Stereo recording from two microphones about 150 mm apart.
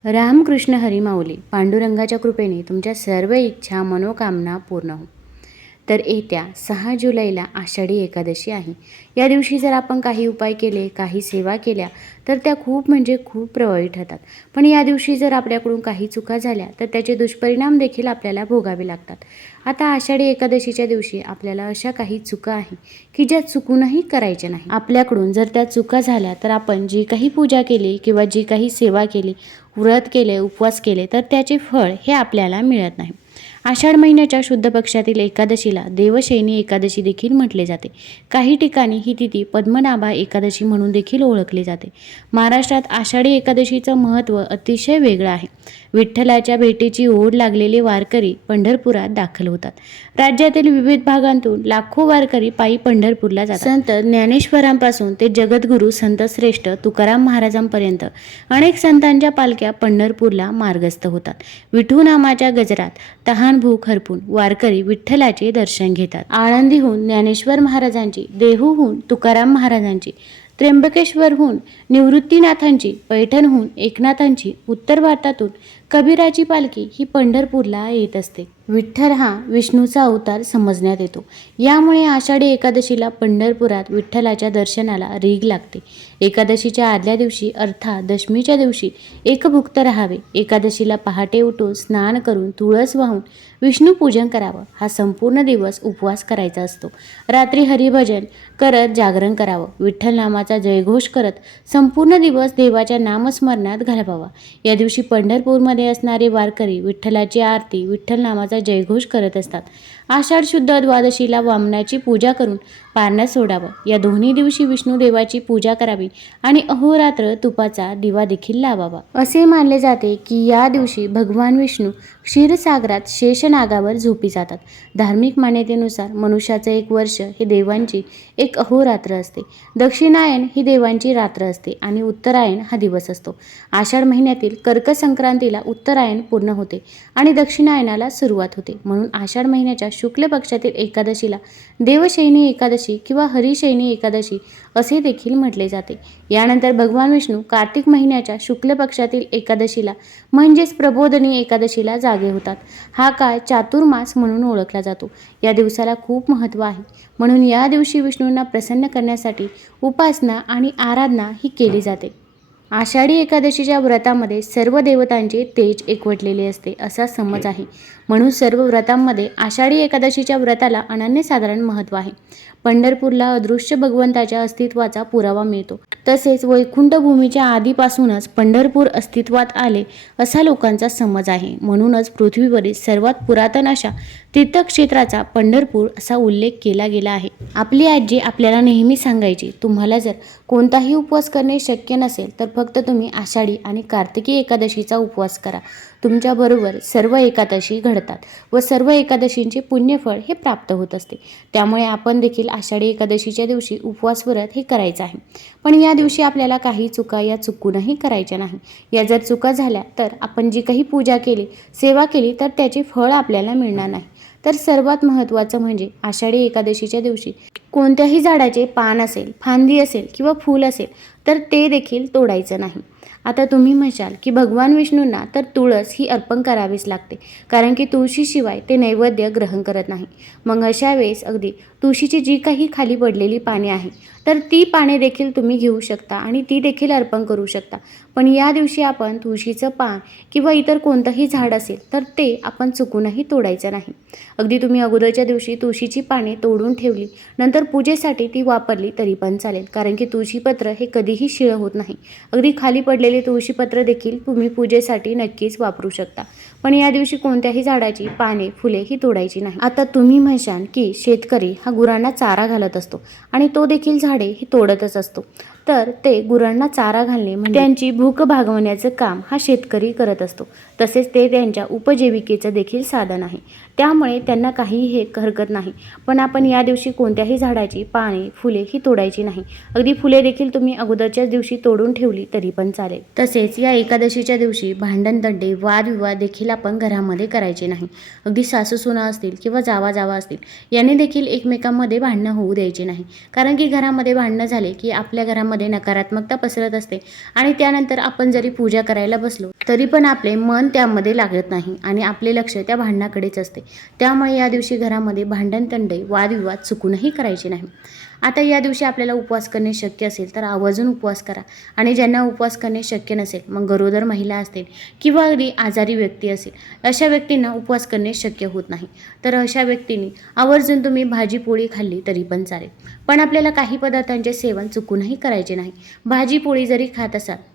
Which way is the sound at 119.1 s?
15° right (ahead or behind).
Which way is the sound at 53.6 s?
25° right (ahead or behind).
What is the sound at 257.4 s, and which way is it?
A woman's voice, 20° right (ahead or behind).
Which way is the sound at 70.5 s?
30° right (ahead or behind).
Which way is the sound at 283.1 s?
30° right (ahead or behind).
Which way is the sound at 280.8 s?
10° right (ahead or behind).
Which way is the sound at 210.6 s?
20° right (ahead or behind).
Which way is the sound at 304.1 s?
25° right (ahead or behind).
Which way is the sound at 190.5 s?
20° right (ahead or behind).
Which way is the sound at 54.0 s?
50° right (ahead or behind).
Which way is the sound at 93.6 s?
30° right (ahead or behind).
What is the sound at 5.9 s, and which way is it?
A woman's voice, 20° right (ahead or behind).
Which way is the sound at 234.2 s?
15° right (ahead or behind).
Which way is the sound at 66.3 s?
20° right (ahead or behind).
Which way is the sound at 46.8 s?
40° right (ahead or behind).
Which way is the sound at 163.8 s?
20° right (ahead or behind).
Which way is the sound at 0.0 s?
20° right (ahead or behind).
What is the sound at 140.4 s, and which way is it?
Speech, 25° right (ahead or behind).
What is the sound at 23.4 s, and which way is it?
A woman's voice, 15° right (ahead or behind).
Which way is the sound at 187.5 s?
25° right (ahead or behind).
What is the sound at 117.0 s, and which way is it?
A woman's voice, 35° right (ahead or behind).